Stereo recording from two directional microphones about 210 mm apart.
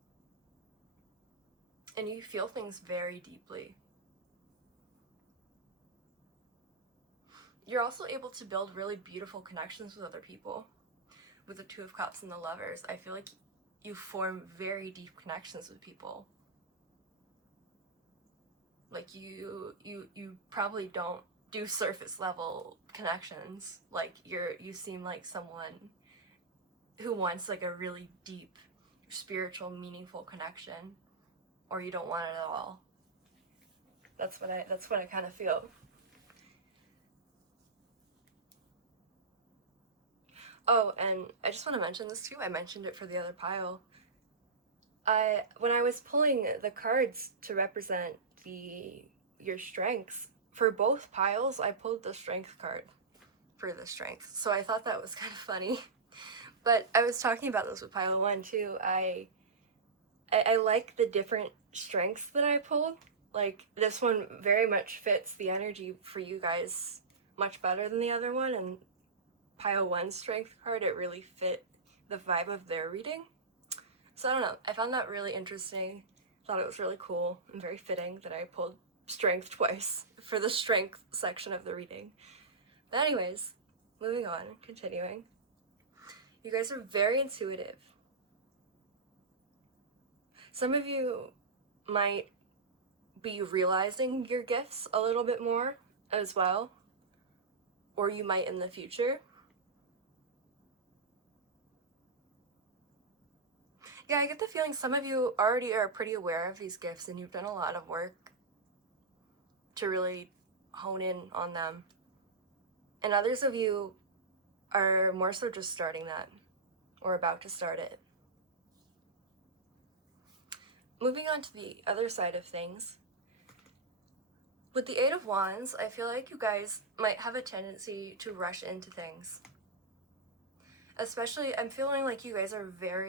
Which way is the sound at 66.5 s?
30° right (ahead or behind).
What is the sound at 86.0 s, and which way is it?
Speech, 20° right (ahead or behind).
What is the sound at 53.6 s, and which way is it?
Speech, 15° right (ahead or behind).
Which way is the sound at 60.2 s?
30° right (ahead or behind).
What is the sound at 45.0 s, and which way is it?
Speech, 30° right (ahead or behind).